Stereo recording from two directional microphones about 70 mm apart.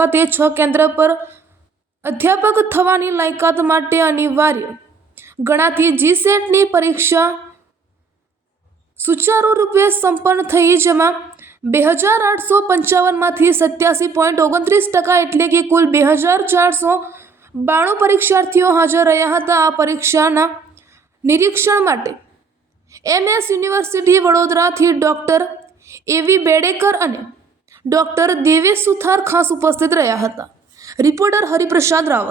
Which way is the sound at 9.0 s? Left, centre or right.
Right.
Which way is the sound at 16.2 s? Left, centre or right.
Right.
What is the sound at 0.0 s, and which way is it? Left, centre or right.
A woman's voice, right.